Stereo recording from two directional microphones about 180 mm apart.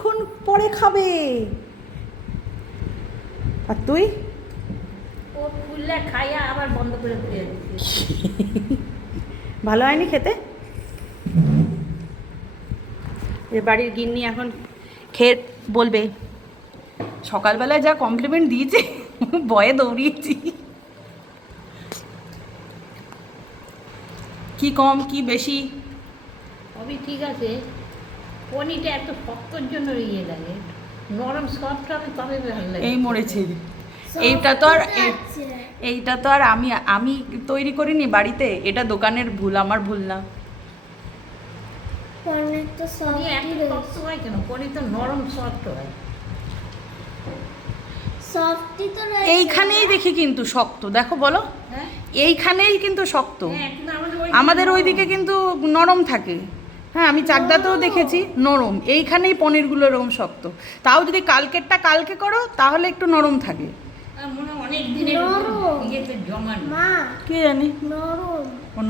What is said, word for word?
অনেকক্ষণ পরে খাবে। আর তুই ও খুললে খাইয়া আবার বন্ধ করে দিয়ে দিচ্ছি। ভালো হয়নি খেতে? এ বাড়ির গিন্নি এখন খেয়ে বলবে সকালবেলায় যা কমপ্লিমেন্ট দিয়েছে ভয়ে দৌড়িয়েছি। কি কম কি বেশি সবই ঠিক আছে। পনিরটা এত শক্তর জন্য ইয়ে লাগে, নরম সফট হবে তবে ভালো লাগে। এই মরেছে এইটা তো আর এইটা তো আর আমি আমি তৈরি করিনি বাড়িতে, এটা দোকানের ভুল, আমার ভুল না। পনির তো সফট হয় কেন? পনির তো নরম সফট হয়। সফটই তো এইখানেই দেখি কিন্তু শক্ত, দেখো বলো এইখানেই কিন্তু শক্ত, আমাদের ওইদিকে কিন্তু নরম থাকে। হ্যাঁ আমি চাকদাতেও দেখেছি নরম, এইখানেই পনিরগুলো এরকম শক্ত। তাও যদি কালকেরটা কালকে করো তাহলে একটু নরম থাকে। অনেক দিনের জমা, কে জানি নরম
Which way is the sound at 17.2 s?
5° right (ahead or behind).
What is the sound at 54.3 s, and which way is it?
A woman's voice, 15° left (ahead or behind).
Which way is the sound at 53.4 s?
20° right (ahead or behind).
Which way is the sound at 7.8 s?
25° left (ahead or behind).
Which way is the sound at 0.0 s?
25° left (ahead or behind).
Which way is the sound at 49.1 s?
10° left (ahead or behind).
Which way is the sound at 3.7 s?
15° left (ahead or behind).